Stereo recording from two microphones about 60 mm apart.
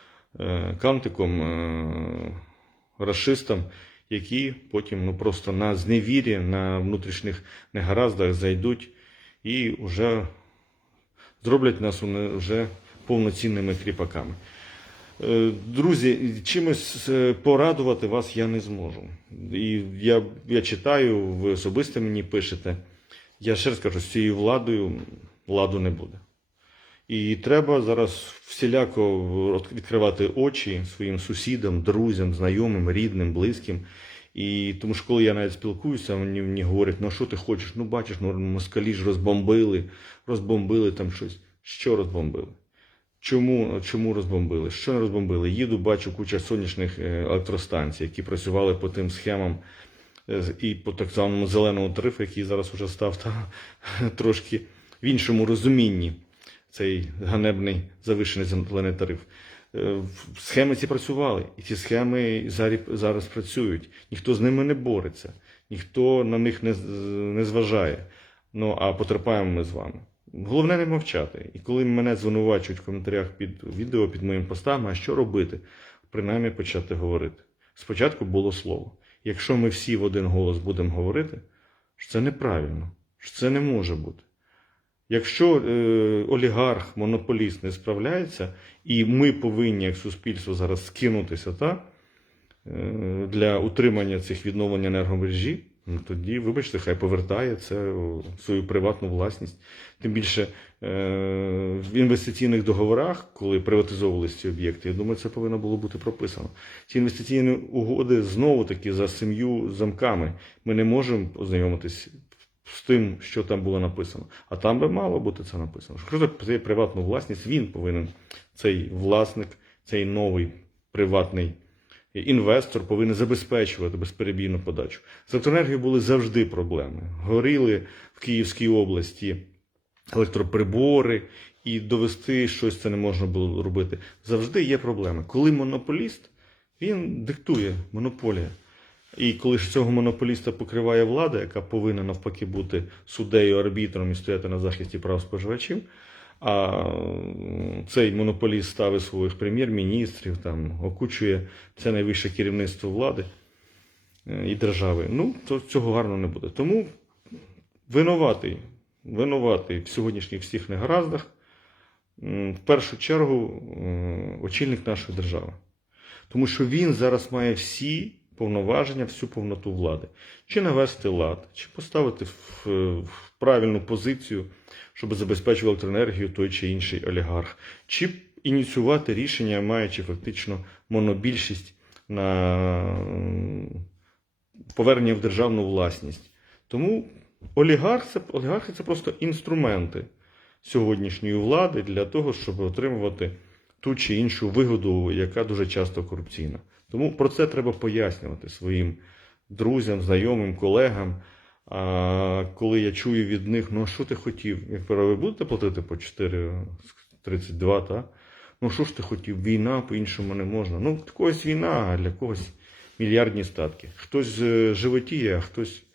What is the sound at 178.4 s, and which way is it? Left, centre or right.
Speech, centre.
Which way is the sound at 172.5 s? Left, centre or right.
Left.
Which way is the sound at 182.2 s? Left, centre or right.
Centre.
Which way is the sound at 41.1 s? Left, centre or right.
Centre.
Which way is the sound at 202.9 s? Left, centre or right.
Centre.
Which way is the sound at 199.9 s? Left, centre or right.
Centre.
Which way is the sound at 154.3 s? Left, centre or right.
Centre.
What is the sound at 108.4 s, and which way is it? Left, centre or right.
Speech, centre.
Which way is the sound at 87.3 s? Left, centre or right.
Centre.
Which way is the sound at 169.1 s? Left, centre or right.
Centre.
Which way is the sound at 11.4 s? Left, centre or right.
Centre.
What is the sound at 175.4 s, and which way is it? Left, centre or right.
Mantra, centre.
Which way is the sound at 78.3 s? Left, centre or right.
Left.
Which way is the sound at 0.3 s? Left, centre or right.
Centre.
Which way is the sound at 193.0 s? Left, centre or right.
Centre.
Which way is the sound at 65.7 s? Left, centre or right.
Centre.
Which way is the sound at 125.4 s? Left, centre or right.
Left.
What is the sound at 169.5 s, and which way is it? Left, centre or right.
Speech, left.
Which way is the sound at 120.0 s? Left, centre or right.
Left.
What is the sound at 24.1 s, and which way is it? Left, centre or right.
Speech, centre.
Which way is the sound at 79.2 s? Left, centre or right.
Centre.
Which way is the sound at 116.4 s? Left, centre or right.
Left.